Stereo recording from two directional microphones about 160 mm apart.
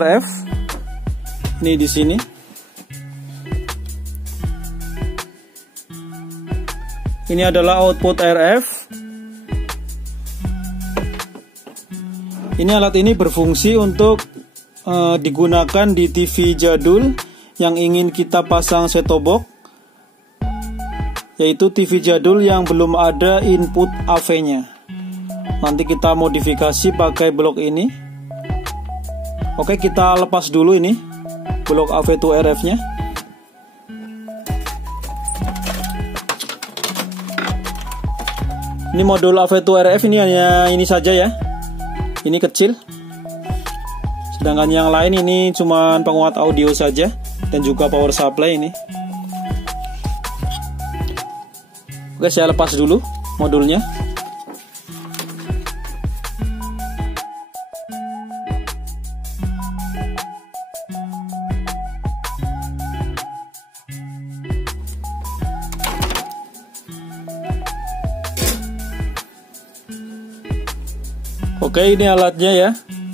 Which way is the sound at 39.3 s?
30° right (ahead or behind).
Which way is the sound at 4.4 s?
Centre (ahead or behind).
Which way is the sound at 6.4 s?
Centre (ahead or behind).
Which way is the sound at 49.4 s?
Centre (ahead or behind).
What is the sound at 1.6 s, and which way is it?
Speech, 40° right (ahead or behind).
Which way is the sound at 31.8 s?
35° right (ahead or behind).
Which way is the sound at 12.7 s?
35° right (ahead or behind).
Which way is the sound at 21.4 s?
30° right (ahead or behind).